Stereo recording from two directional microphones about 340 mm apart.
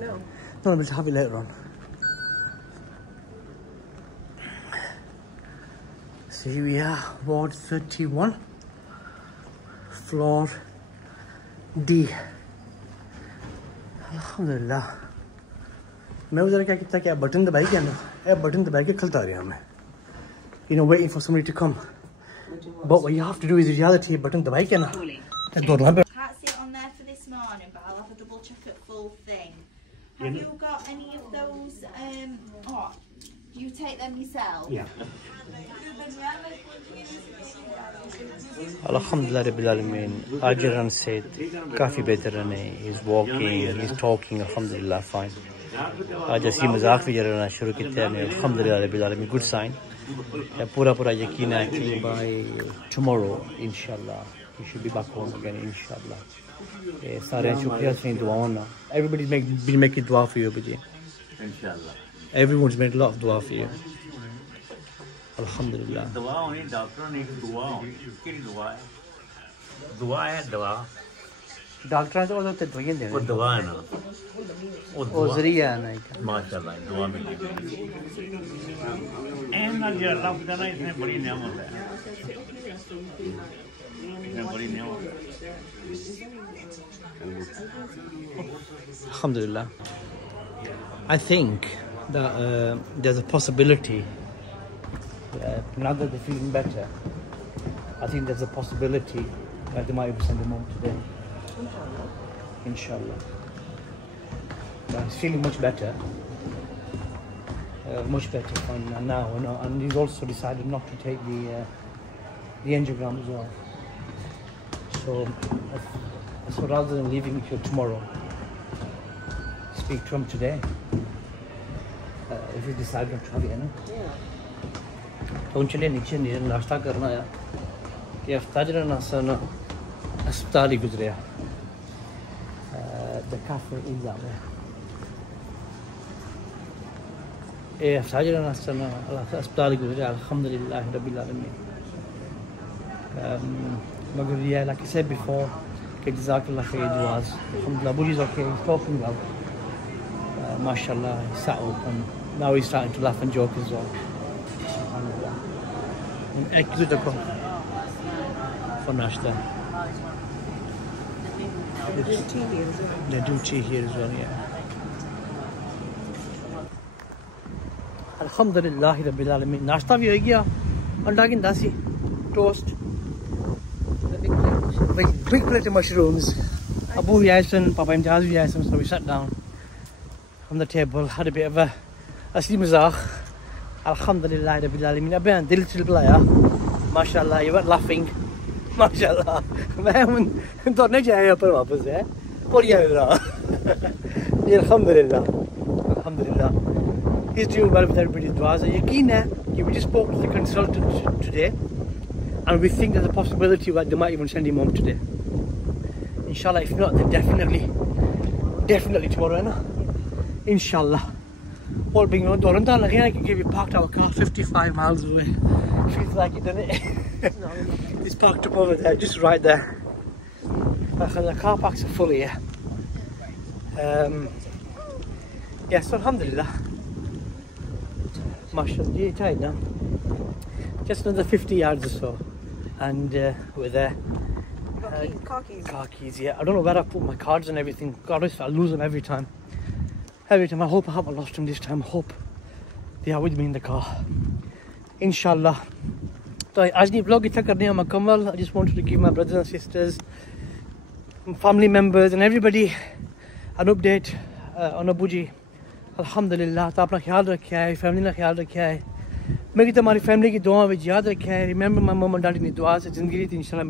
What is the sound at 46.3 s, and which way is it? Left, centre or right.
A man's voice, centre.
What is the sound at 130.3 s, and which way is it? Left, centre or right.
Speech, centre.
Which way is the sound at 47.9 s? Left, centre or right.
Centre.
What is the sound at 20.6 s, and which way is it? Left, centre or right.
Speech, centre.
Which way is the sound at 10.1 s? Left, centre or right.
Centre.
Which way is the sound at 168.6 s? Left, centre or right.
Centre.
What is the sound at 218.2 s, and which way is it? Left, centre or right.
Speech, left.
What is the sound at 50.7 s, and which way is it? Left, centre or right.
A man's voice, centre.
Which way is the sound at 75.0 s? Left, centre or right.
Centre.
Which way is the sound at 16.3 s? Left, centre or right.
Centre.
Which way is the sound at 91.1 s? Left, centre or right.
Centre.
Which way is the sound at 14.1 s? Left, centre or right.
Centre.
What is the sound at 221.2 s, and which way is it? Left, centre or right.
Speech, centre.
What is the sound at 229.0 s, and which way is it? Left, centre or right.
Speech, centre.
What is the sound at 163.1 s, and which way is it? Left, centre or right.
Speech, centre.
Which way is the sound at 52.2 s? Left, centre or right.
Centre.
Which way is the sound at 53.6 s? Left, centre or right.
Centre.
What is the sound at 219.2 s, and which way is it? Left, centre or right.
A man's voice, centre.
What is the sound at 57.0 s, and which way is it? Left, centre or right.
Speech, centre.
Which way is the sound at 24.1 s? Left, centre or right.
Centre.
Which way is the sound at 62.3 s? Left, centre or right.
Centre.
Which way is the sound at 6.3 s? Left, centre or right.
Centre.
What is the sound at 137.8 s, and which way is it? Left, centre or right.
Speech, centre.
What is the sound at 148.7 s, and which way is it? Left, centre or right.
Speech, centre.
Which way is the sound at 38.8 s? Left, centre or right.
Centre.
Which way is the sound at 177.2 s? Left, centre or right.
Centre.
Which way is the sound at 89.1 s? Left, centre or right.
Centre.